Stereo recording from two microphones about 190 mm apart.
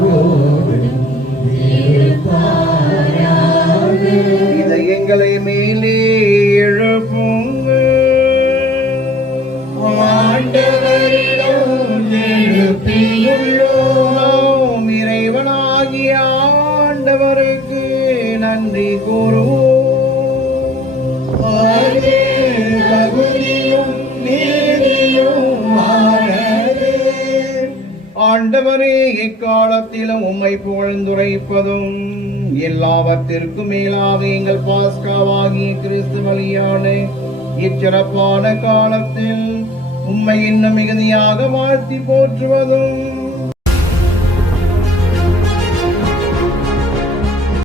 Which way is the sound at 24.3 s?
40° right (ahead or behind).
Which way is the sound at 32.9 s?
60° left (ahead or behind).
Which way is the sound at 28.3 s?
40° right (ahead or behind).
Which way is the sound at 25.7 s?
35° right (ahead or behind).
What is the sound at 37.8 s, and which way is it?
Music, 40° right (ahead or behind).